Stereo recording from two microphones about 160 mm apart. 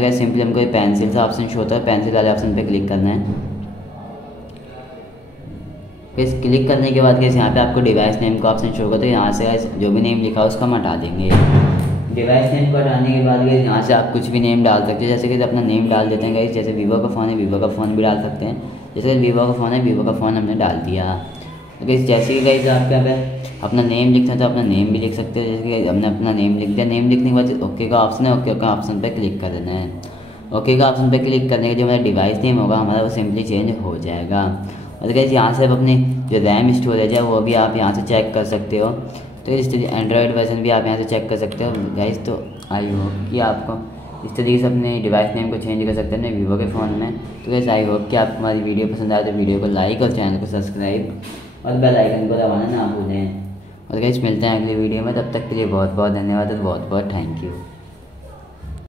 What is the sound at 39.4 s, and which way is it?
A man's voice, 40° left (ahead or behind).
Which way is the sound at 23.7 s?
40° left (ahead or behind).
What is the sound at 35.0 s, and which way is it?
Speech, 40° left (ahead or behind).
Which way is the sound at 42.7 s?
25° left (ahead or behind).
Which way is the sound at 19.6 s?
45° left (ahead or behind).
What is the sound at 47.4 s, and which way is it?
A man's voice, 30° left (ahead or behind).